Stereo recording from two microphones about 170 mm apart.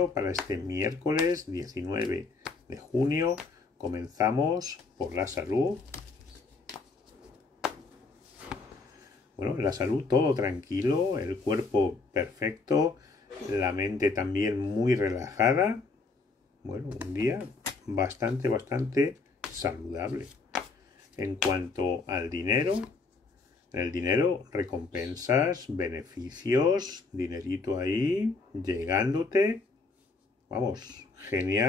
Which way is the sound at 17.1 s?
20° right (ahead or behind).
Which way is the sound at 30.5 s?
25° right (ahead or behind).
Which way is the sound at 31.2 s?
10° right (ahead or behind).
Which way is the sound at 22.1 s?
20° right (ahead or behind).